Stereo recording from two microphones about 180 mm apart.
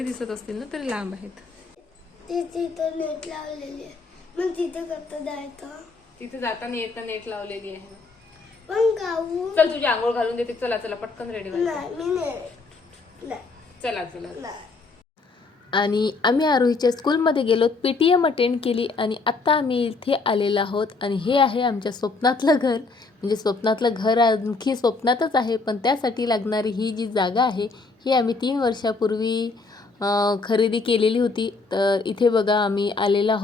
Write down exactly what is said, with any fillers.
दिसत असतील ना तरी लांब आहेत. तिथं नेट लावलेली आहे. मग तिथं कसं जायचं? तिथे जाताना येता नेट लावलेली आहे. पण गाऊ चल तुझी आंघोळ घालून देते. चला चला पटकन रेडी व्हा. नाही मी नाही. चला चला. आणि आम्ही आरोहीच्या स्कूलमध्ये गेलो, पीटीएम अटेंड केली आणि आत्ता आम्ही इथे आलेलो आहोत. आणि हे आहे आमच्या स्वप्नातलं घर. म्हणजे स्वप्नातलं घर आणखी स्वप्नातच आहे, पण त्यासाठी लागणारी ही जी जागा आहे ही आम्ही तीन वर्षापूर्वी खरेदी केलेली होती. तर इथे बघा आम्ही आलेलो आहोत.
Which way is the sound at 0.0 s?
Centre (ahead or behind).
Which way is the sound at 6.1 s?
10° left (ahead or behind).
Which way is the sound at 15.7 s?
25° left (ahead or behind).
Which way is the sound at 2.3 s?
Centre (ahead or behind).